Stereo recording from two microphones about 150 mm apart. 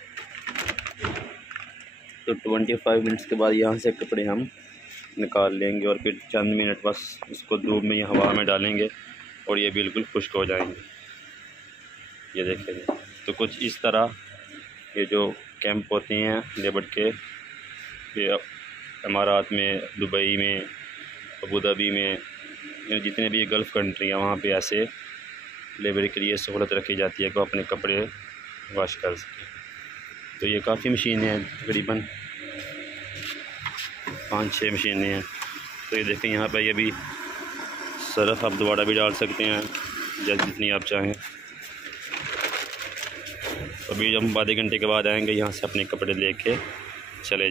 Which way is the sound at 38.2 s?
5° left (ahead or behind).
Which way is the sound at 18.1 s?
10° left (ahead or behind).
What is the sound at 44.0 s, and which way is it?
Speech, centre (ahead or behind).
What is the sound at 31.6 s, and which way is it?
Speech, 20° left (ahead or behind).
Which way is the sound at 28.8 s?
15° left (ahead or behind).